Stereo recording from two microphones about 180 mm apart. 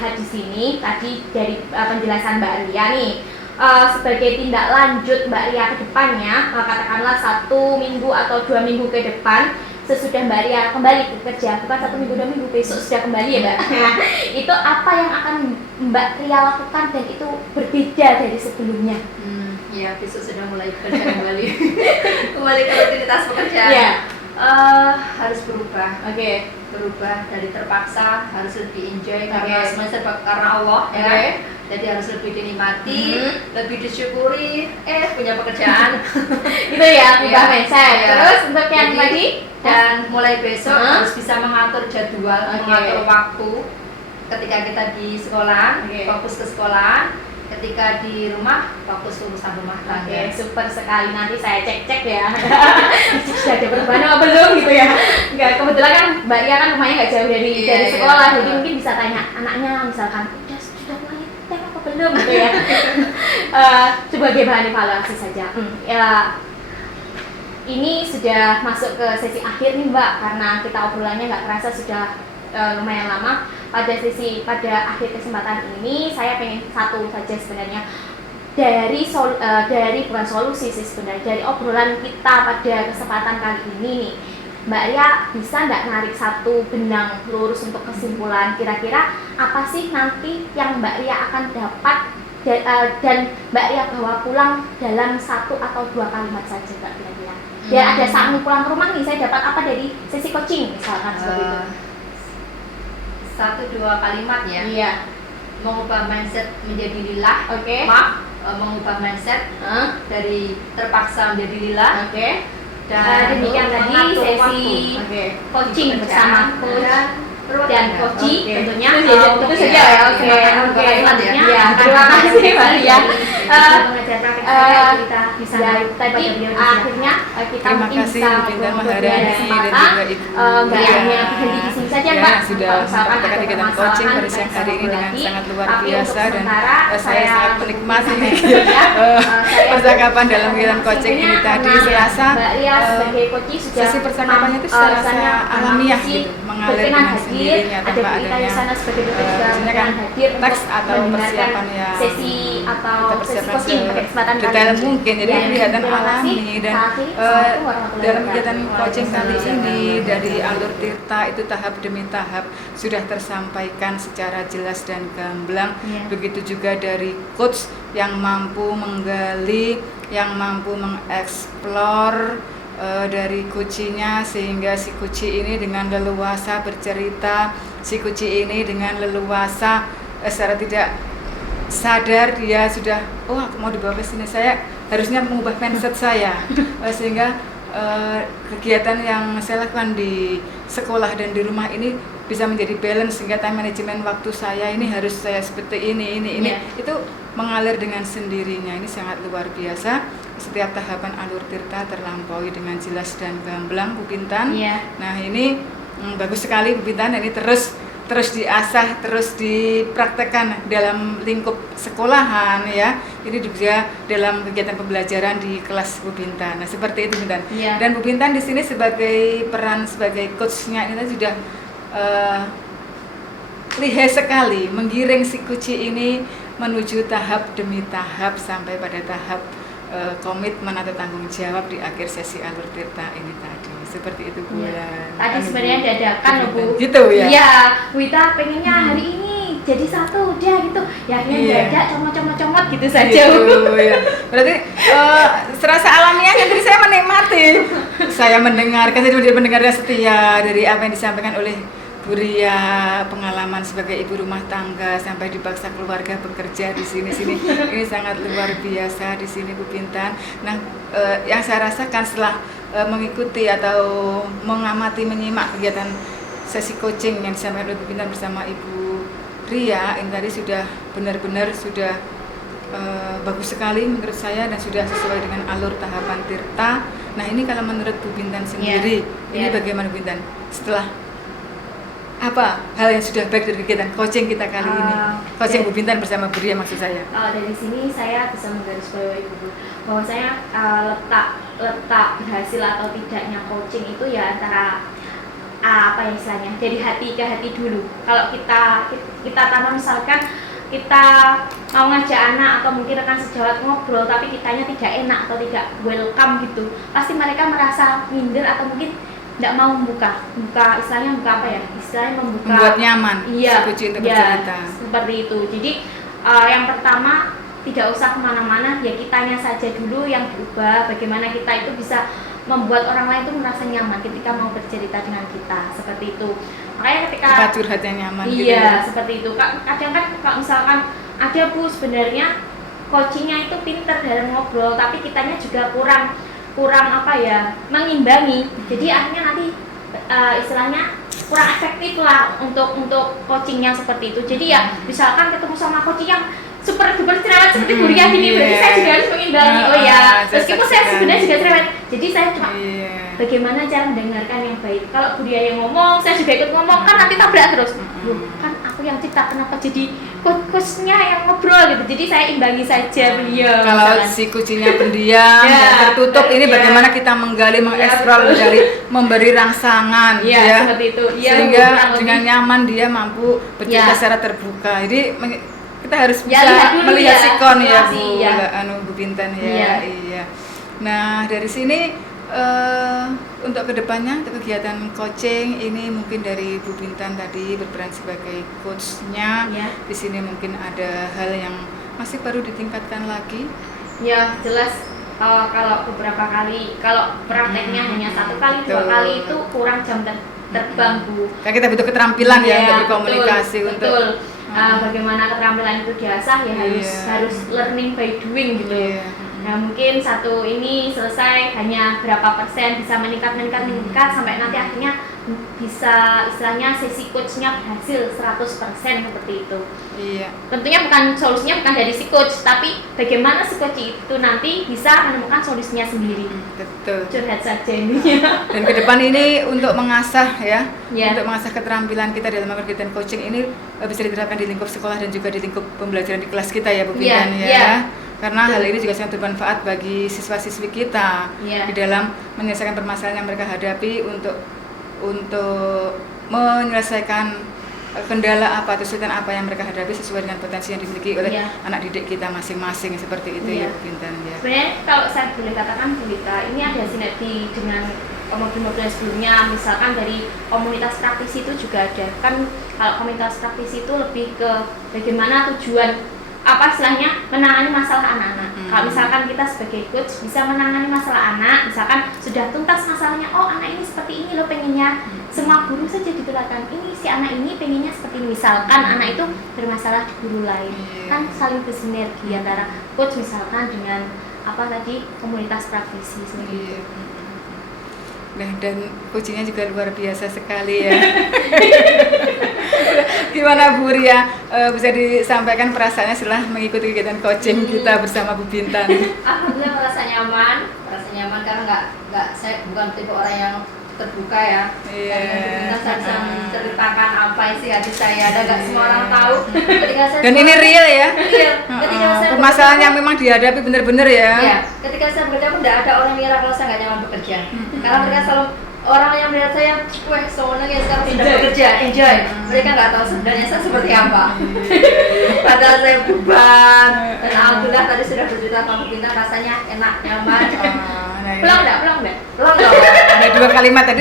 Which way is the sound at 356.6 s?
50° left (ahead or behind).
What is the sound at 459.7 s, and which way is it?
A woman's voice, 45° left (ahead or behind).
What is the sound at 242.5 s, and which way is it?
A woman's voice, 45° left (ahead or behind).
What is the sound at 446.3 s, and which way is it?
A woman's voice, 5° left (ahead or behind).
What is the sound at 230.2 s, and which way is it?
A woman's voice, 5° left (ahead or behind).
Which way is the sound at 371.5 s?
5° left (ahead or behind).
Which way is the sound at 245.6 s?
5° left (ahead or behind).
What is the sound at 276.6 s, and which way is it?
A woman's voice, 5° left (ahead or behind).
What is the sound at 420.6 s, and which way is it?
A woman's voice, 45° left (ahead or behind).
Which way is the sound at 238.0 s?
45° left (ahead or behind).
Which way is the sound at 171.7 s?
5° left (ahead or behind).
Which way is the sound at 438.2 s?
Centre (ahead or behind).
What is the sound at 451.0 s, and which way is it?
A woman's voice, centre (ahead or behind).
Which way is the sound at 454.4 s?
45° left (ahead or behind).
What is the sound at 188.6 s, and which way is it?
A woman's voice, 5° left (ahead or behind).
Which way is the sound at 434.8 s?
Centre (ahead or behind).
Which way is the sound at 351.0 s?
50° left (ahead or behind).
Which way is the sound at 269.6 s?
5° left (ahead or behind).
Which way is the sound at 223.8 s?
5° left (ahead or behind).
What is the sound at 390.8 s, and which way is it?
A woman's voice, centre (ahead or behind).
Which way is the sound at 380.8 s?
Centre (ahead or behind).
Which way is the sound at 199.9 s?
5° left (ahead or behind).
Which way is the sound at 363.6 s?
10° left (ahead or behind).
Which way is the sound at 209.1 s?
5° left (ahead or behind).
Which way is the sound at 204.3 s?
5° left (ahead or behind).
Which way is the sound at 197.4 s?
5° left (ahead or behind).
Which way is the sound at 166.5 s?
5° left (ahead or behind).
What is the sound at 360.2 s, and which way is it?
A woman's voice, 50° left (ahead or behind).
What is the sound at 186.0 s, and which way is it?
A woman's voice, 5° left (ahead or behind).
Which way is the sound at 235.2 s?
45° left (ahead or behind).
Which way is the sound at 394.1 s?
50° left (ahead or behind).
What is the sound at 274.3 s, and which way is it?
A woman's voice, 5° left (ahead or behind).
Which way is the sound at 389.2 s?
5° left (ahead or behind).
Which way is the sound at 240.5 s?
45° left (ahead or behind).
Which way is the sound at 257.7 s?
5° left (ahead or behind).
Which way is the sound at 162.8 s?
5° left (ahead or behind).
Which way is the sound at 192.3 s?
Centre (ahead or behind).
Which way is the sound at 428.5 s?
Centre (ahead or behind).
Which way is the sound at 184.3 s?
5° left (ahead or behind).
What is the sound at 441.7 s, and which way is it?
A woman's voice, centre (ahead or behind).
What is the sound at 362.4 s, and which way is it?
A woman's voice, 50° left (ahead or behind).